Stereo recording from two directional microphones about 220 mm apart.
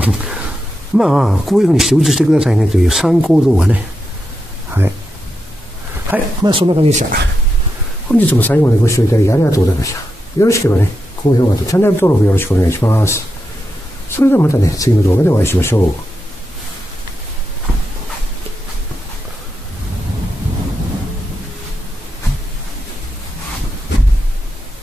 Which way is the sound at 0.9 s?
Centre (ahead or behind).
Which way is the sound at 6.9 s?
35° right (ahead or behind).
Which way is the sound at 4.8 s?
10° right (ahead or behind).